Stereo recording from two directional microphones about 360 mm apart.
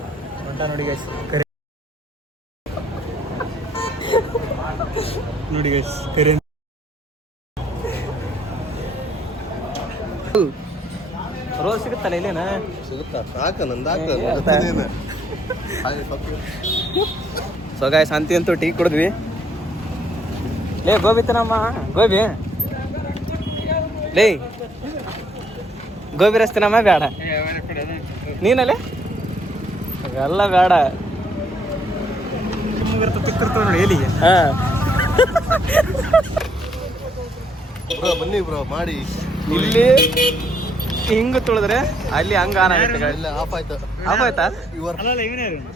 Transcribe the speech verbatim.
ಊಟ ನೋಡಿ ಗೈಸ್, ಕರಿ ನೋಡಿ ಗೈಸ್, ಕರಿ ರೋಸ್ ಸಿಗುತ್ತಲ್ಲ ಇಲ್ಲೇನಾ? ಸಿಗುತ್ತಾ? ಸಾಕ ನಂದಾಕ. ಸೊ ಗಾಯ್ಸ್, ಶಾಂತಿ ಅಂತೂ ಟೀ ಕುಡಿದ್ವಿ. ಲೇ ಗೋಬಿ ತನಮ್ಮ, ಗೋಬಿ ಲೇ ಗೋಬಿ ರಸ್ತಿನಮ್ಮ ಬೇಡ, ನೀನಲ್ಲೇ ಎಲ್ಲ ಬೇಡ. ತಿಕ್ತಿರ್ತಾವ ನೋಡಿ ಎಲ್ಲಿಗೆ. ಹಾ ಬನ್ನಿ ಬ್ರೋ ಮಾಡಿ. ಇಲ್ಲಿ ಹಿಂಗ ತುಳಿದ್ರೆ ಅಲ್ಲಿ ಹಂಗ ಆನ್ ಆಗುತ್ತೆ. ಆಫ್ ಆಯ್ತು. ಆಫ್ ಆಯ್ತಾ?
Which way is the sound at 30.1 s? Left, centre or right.
Centre.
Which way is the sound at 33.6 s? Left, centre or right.
Centre.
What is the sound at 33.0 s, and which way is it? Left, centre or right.
Speech, centre.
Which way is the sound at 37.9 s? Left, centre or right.
Centre.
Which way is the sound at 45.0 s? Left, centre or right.
Left.